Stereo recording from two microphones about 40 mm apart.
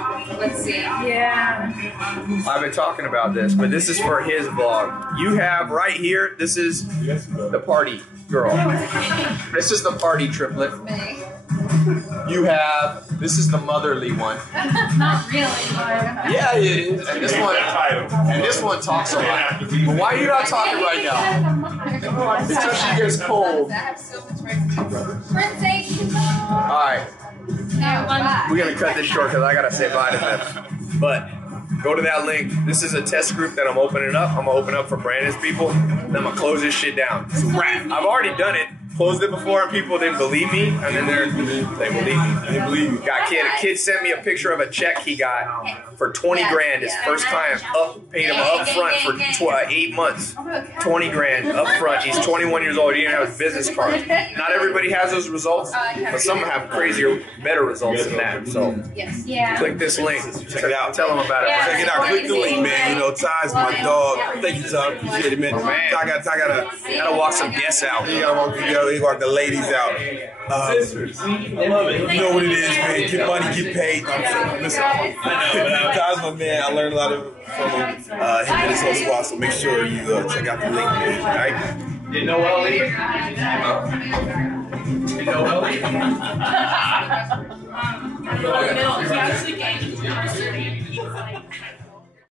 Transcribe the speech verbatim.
Let's see. Yeah. I've been talking about this, but this is for his vlog. You have right here, this is the party girl. This is the party triplet. You have, this is the motherly one. Not really, but... Yeah, it is. And this one, and this one talks a lot. But why are you not talking right now? Until she gets cold. Alright. We're going to cut this short because I got to say bye to them. But go to that link. This is a test group that I'm opening up. I'm going to open up for Brandon's people. Then I'm going to close this shit down. It's a wrap. I've already done it. Closed it before and people didn't believe me. And then they're, they believe me. They believe me. Got kid. A kid sent me a picture of a check he got for twenty grand. His first time up, paid him up front for tw eight months. twenty grand up front. He's twenty-one years old. He didn't have his business card. Not everybody has those results, but some have crazier, better results than that. So click this link. Check it out. Tell them about it. Check it out. Click the link, man. You know, Ty's my dog. Thank you, Ty. Appreciate it, man. Oh, man. Ty got, Ty gotta, gotta walk some guests out. You gotta walk, you gotta walk the ladies out. Um, I love it. You know what it is, man. Get money, get paid. Listen, I know. Ty's my man. I learned a lot of from him, uh, him and his whole squad. So make sure you uh, check out the link, man. All right. Did Noel leave? Did Noel leave? He actually came.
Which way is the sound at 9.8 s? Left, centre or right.
Centre.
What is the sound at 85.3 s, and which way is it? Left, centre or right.
Music, left.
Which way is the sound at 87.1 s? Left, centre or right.
Right.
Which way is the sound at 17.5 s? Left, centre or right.
Centre.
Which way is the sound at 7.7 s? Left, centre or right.
Right.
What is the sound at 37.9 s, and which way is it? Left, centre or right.
A man's voice, centre.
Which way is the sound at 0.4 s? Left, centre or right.
Centre.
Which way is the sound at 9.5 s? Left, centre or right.
Right.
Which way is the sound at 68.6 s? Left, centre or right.
Centre.